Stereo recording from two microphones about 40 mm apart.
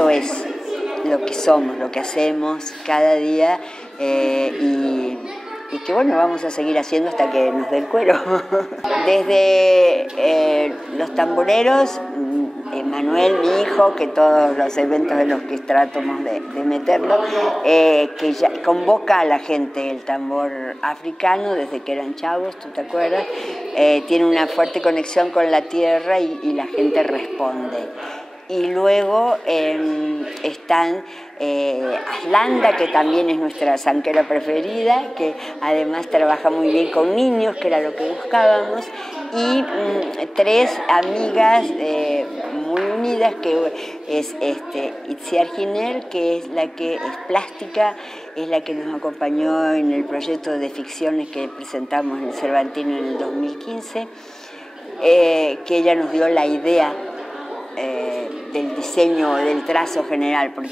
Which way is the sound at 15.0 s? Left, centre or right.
Centre.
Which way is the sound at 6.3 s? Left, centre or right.
Left.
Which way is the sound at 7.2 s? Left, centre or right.
Centre.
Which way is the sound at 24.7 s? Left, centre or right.
Centre.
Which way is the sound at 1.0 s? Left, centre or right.
Centre.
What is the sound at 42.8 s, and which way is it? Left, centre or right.
Speech, centre.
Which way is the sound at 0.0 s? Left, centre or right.
Centre.